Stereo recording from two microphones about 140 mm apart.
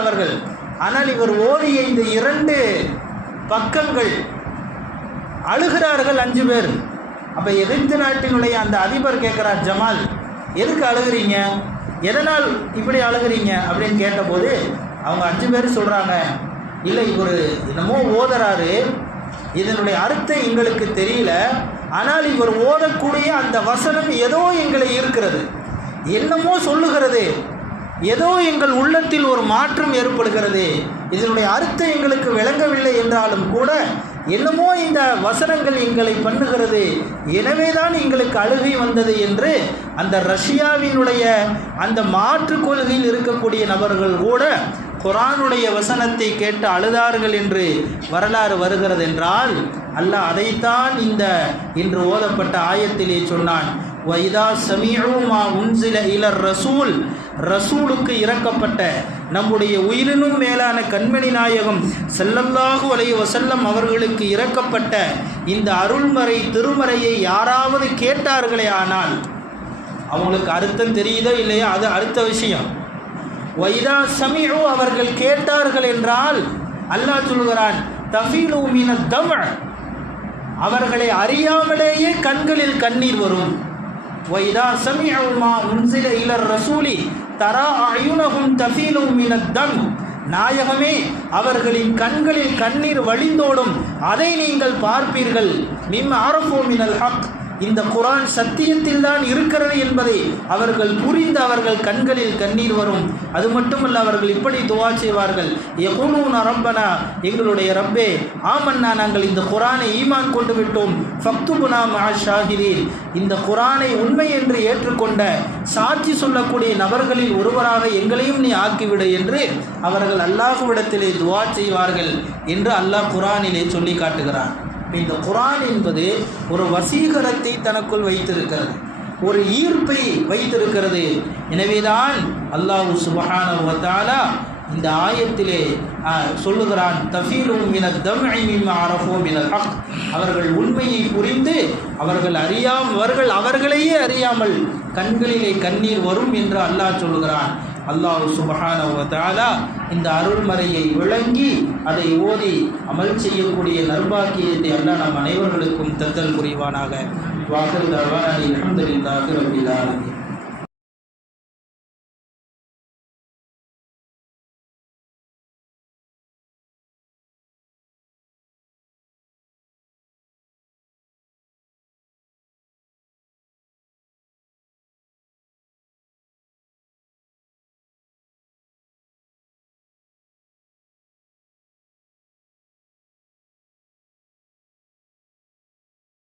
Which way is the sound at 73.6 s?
15° right (ahead or behind).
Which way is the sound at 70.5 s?
5° right (ahead or behind).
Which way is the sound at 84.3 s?
10° right (ahead or behind).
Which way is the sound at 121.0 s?
10° right (ahead or behind).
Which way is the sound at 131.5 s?
5° right (ahead or behind).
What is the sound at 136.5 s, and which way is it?
A man's voice, 10° right (ahead or behind).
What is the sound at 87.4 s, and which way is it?
A man's voice, 15° right (ahead or behind).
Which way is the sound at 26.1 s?
15° right (ahead or behind).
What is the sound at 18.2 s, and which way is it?
A man's voice, 15° right (ahead or behind).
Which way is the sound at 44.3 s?
5° right (ahead or behind).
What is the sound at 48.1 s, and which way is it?
A man's voice, centre (ahead or behind).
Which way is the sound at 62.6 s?
Centre (ahead or behind).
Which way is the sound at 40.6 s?
5° right (ahead or behind).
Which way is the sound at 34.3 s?
20° right (ahead or behind).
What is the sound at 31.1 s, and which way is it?
Speech, 25° right (ahead or behind).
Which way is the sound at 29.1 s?
5° right (ahead or behind).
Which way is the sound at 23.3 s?
20° right (ahead or behind).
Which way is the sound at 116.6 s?
10° right (ahead or behind).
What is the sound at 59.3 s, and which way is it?
A man's voice, 10° right (ahead or behind).